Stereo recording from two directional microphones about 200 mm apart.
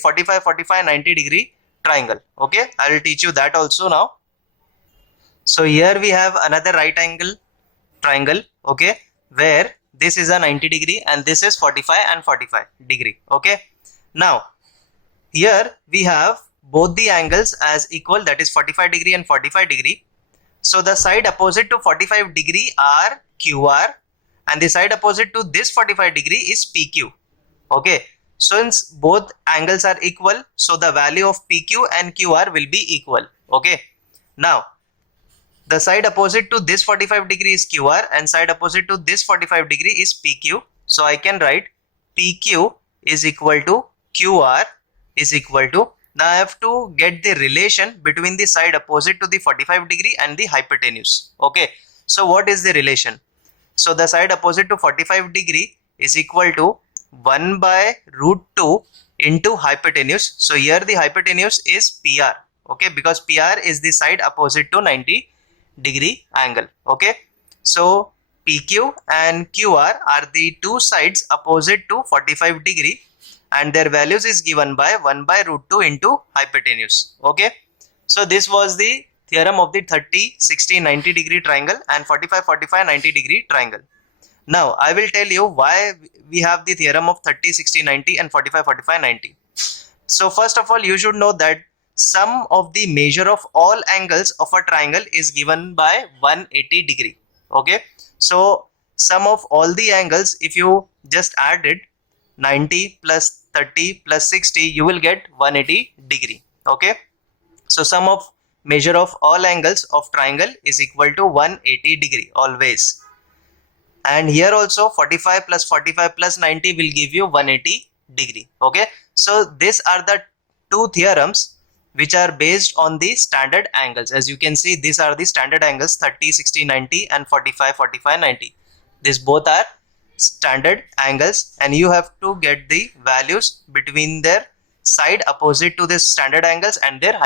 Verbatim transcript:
forty-five, forty-five, ninety degree triangle. Okay, I will teach you that also now. So here we have another right angle triangle, okay, where this is a ninety degree and this is forty-five and forty-five degree. Okay, now here we have both the angles as equal, that is forty-five degree and forty-five degree. So the side opposite to forty-five degree are Q R and the side opposite to this forty-five degree is P Q. Okay, since both angles are equal, so the value of P Q and Q R will be equal. Okay, now the side opposite to this forty-five degree is Q R and side opposite to this forty-five degree is P Q. So I can write P Q is equal to Q R is equal to, now I have to get the relation between the side opposite to the forty-five degree and the hypotenuse. Okay, so what is the relation? So the side opposite to forty-five degree is equal to one by root two into hypotenuse. So here the hypotenuse is P R. Okay, because P R is the side opposite to ninety degree angle. Okay, so P Q and Q R are the two sides opposite to forty-five degree and their values is given by one by root two into hypotenuse. Okay, so this was the theorem of the thirty, sixty, ninety degree triangle and forty-five, forty-five, ninety degree triangle. Now I will tell you why we have the theorem of thirty, sixty, ninety and forty-five, forty-five, ninety. So first of all, you should know that sum of the measure of all angles of a triangle is given by one hundred eighty degree. Okay, so sum of all the angles, if you just add it, ninety plus thirty plus sixty, you will get one hundred eighty degree. Okay, so sum of measure of all angles of triangle is equal to one hundred eighty degree always. And here also forty-five plus forty-five plus ninety will give you one hundred eighty degree. Okay, so these are the two theorems which are based on the standard angles. As you can see, these are the standard angles thirty, sixty, ninety and forty-five, forty-five, ninety. These both are standard angles and you have to get the values between their side opposite to the standard angles and their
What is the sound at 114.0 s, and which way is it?
Speech, 40° left (ahead or behind).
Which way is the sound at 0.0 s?
35° left (ahead or behind).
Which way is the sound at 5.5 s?
45° left (ahead or behind).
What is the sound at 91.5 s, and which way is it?
Speech, 45° left (ahead or behind).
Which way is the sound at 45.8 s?
45° left (ahead or behind).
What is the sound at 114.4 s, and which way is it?
Speech, 40° left (ahead or behind).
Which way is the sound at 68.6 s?
45° left (ahead or behind).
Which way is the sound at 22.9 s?
40° left (ahead or behind).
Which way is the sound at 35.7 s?
40° left (ahead or behind).